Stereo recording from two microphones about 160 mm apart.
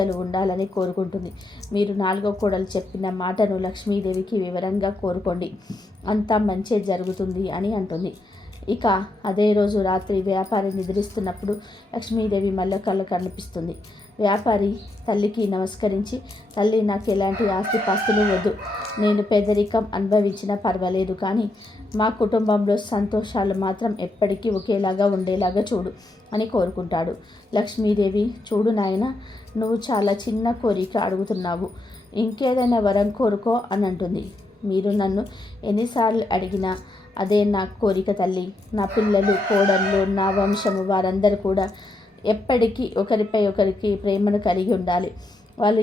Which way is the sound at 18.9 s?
25° left (ahead or behind).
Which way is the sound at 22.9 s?
30° left (ahead or behind).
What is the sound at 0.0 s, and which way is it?
A woman's voice, 25° left (ahead or behind).